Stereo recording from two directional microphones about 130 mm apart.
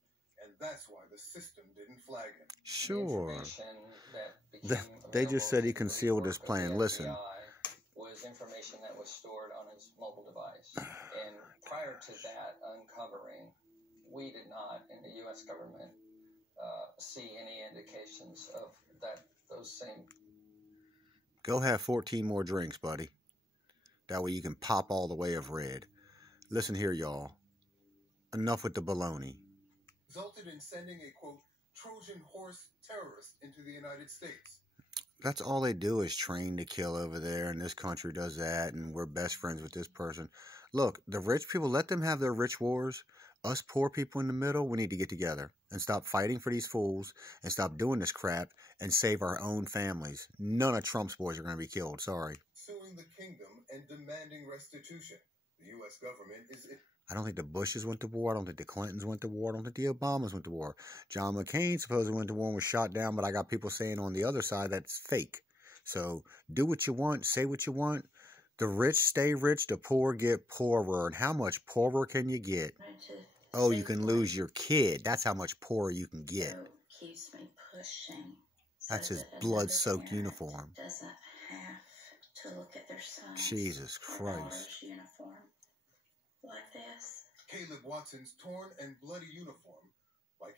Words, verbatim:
And that's why the system didn't flag him. Sure. The they just said he concealed his plan. Listen. Was information that was stored on his mobile device. And prior to that uncovering, we did not, in the U S government, uh, see any indications of that, those same... Go have fourteen more drinks, buddy. That way you can pop all the way of red. Listen here, y'all. Enough with the baloney. Resulted in sending a, quote, Trojan horse terrorist into the United States. That's all they do is train to kill over there, and this country does that, and we're best friends with this person. Look, the rich people, let them have their rich wars. Us poor people in the middle, we need to get together and stop fighting for these fools and stop doing this crap and save our own families. None of Trump's boys are going to be killed. Sorry. Suing the kingdom and demanding restitution. The U S government is... I don't think the Bushes went to war. I don't think the Clintons went to war. I don't think the Obamas went to war. John McCain supposedly went to war and was shot down, but I got people saying on the other side that's fake. So do what you want. Say what you want. The rich stay rich. The poor get poorer. And how much poorer can you get? Oh, you can lose your kid. That's how much poorer you can get. Keeps me pushing. That's his blood-soaked uniform. Doesn't have to look at their son. Jesus Christ. Uniform. Like this. Caleb Watson's torn and bloody uniform, like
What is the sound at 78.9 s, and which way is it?
Speech, 25° right (ahead or behind).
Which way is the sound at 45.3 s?
20° right (ahead or behind).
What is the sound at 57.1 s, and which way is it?
Speech, 20° right (ahead or behind).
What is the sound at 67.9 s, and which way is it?
Speech, 15° right (ahead or behind).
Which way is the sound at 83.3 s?
30° right (ahead or behind).